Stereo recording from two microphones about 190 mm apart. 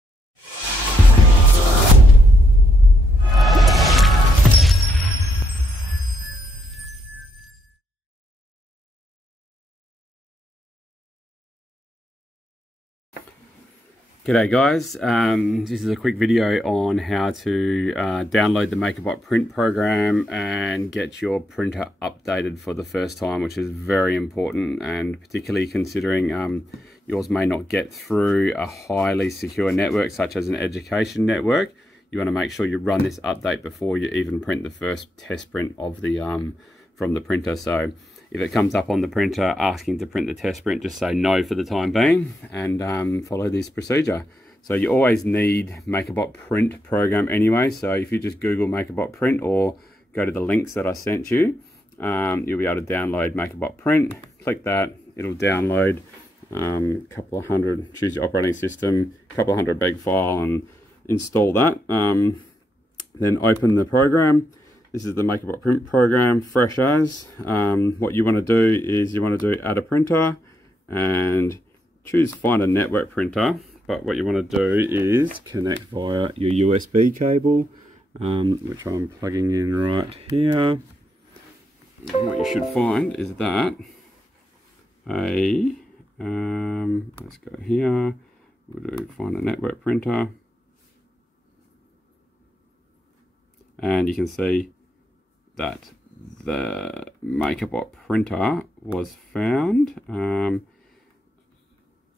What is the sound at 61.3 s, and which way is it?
Speech, 10° left (ahead or behind).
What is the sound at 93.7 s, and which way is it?
Speech, 5° left (ahead or behind).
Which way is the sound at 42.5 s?
15° left (ahead or behind).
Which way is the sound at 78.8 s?
15° right (ahead or behind).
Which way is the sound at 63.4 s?
15° left (ahead or behind).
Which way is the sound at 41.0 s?
Centre (ahead or behind).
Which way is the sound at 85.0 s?
5° left (ahead or behind).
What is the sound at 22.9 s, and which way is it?
Speech, centre (ahead or behind).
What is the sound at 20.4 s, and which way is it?
Speech, 5° left (ahead or behind).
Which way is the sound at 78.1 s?
30° right (ahead or behind).